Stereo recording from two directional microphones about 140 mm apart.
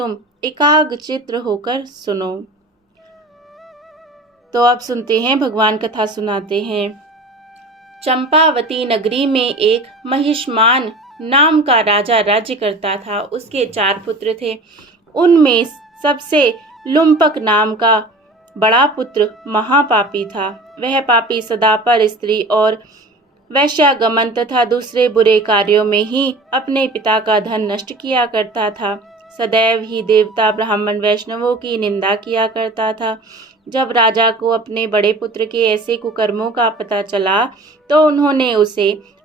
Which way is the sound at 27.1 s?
30° right (ahead or behind).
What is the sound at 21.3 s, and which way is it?
Speech, 30° right (ahead or behind).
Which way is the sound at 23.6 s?
30° right (ahead or behind).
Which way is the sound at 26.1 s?
10° left (ahead or behind).